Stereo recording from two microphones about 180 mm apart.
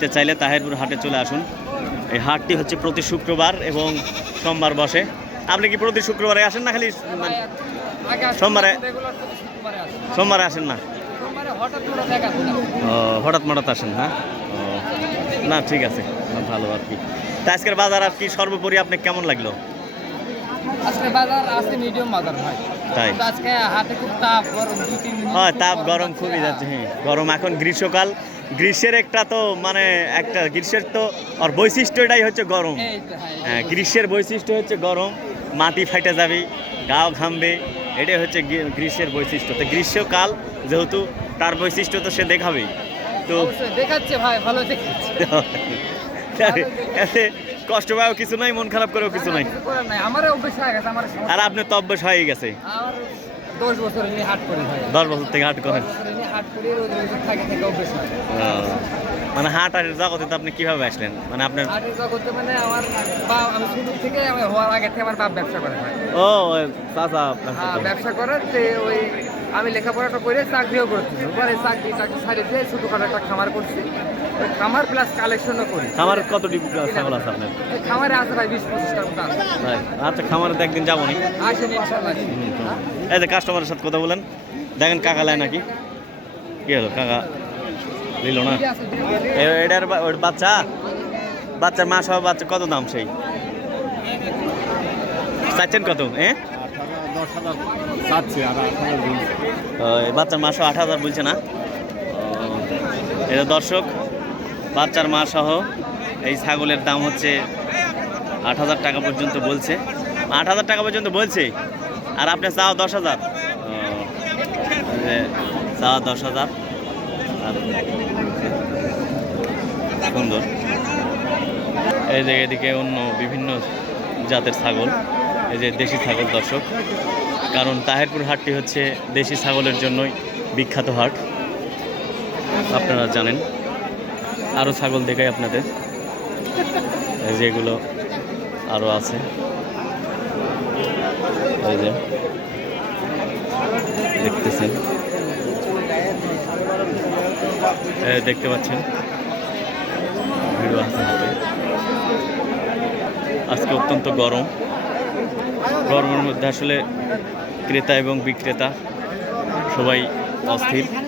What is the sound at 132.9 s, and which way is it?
A man's voice, 25° right (ahead or behind).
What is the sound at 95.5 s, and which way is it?
Speech, 25° right (ahead or behind).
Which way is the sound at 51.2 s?
10° right (ahead or behind).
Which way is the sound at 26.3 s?
25° right (ahead or behind).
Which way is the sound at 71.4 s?
15° left (ahead or behind).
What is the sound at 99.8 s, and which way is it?
Speech, 25° right (ahead or behind).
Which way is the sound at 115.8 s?
Centre (ahead or behind).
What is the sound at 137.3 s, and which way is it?
A man's voice, 20° right (ahead or behind).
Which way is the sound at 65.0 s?
Centre (ahead or behind).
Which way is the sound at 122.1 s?
5° right (ahead or behind).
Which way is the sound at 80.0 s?
10° right (ahead or behind).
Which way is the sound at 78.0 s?
10° left (ahead or behind).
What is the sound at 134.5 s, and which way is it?
A man's voice, 30° right (ahead or behind).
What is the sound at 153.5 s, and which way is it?
Speech, 5° right (ahead or behind).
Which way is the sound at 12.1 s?
5° right (ahead or behind).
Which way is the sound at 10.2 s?
20° right (ahead or behind).